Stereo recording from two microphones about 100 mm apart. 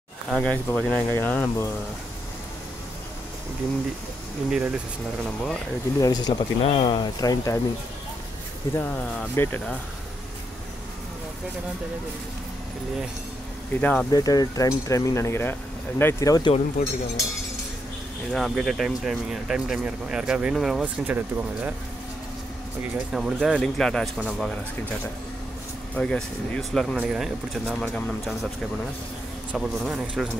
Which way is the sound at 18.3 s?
Centre (ahead or behind).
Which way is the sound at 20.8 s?
15° right (ahead or behind).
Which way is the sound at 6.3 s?
65° left (ahead or behind).